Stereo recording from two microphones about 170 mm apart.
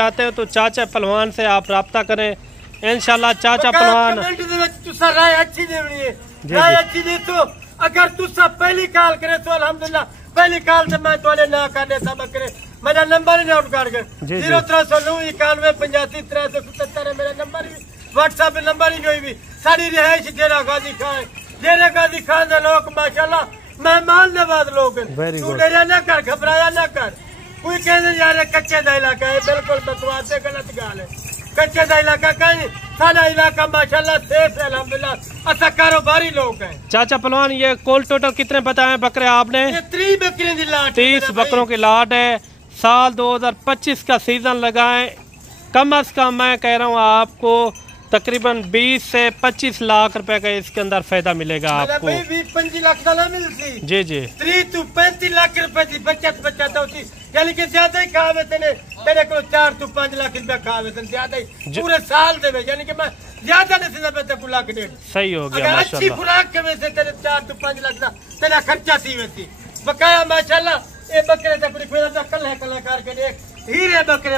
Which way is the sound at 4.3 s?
10° right (ahead or behind).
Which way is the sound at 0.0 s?
Centre (ahead or behind).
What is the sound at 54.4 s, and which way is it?
A man's voice, 15° right (ahead or behind).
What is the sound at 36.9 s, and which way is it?
Speech, 15° left (ahead or behind).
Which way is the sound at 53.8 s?
Centre (ahead or behind).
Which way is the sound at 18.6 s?
Centre (ahead or behind).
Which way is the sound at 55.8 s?
15° right (ahead or behind).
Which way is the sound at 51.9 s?
20° right (ahead or behind).